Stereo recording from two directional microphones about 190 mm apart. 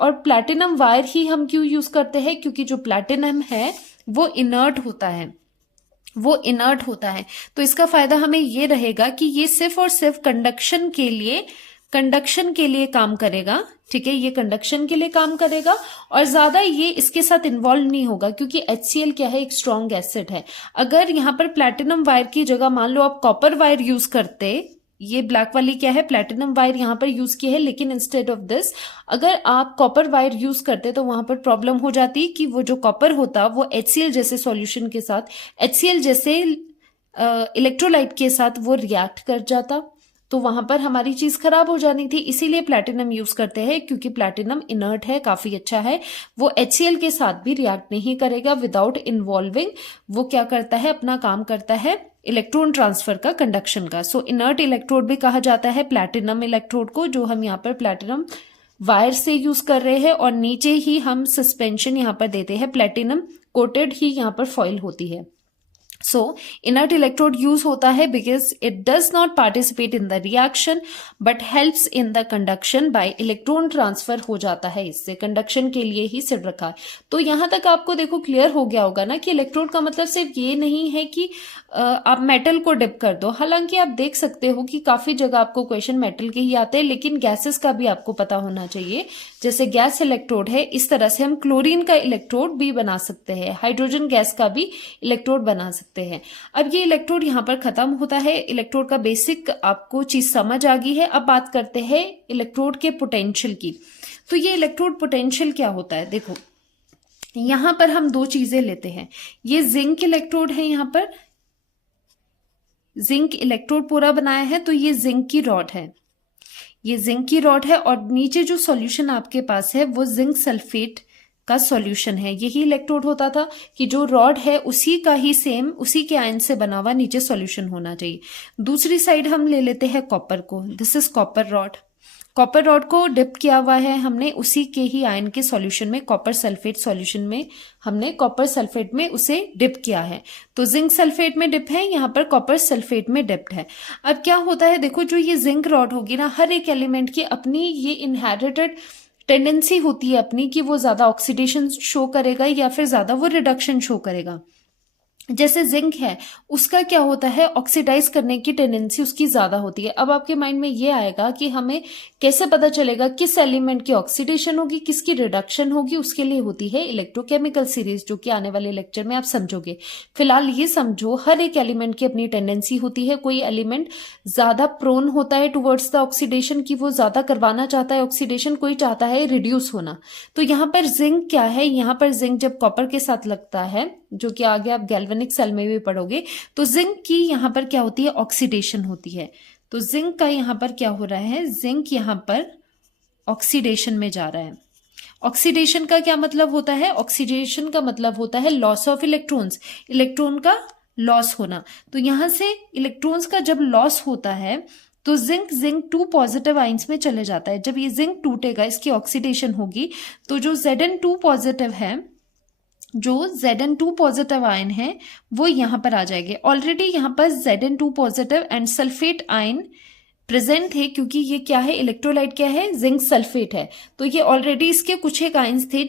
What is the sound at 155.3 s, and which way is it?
A woman's voice, 40° left (ahead or behind).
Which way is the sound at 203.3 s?
40° left (ahead or behind).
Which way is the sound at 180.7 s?
35° left (ahead or behind).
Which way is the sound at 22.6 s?
30° left (ahead or behind).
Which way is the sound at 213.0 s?
45° left (ahead or behind).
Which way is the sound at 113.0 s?
45° left (ahead or behind).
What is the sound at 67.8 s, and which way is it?
A woman's voice, 35° left (ahead or behind).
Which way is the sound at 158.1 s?
35° left (ahead or behind).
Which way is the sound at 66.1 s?
45° left (ahead or behind).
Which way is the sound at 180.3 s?
35° left (ahead or behind).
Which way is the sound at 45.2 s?
30° left (ahead or behind).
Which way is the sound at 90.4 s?
35° left (ahead or behind).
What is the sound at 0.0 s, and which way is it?
A woman's voice, 25° left (ahead or behind).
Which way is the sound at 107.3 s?
45° left (ahead or behind).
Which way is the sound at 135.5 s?
40° left (ahead or behind).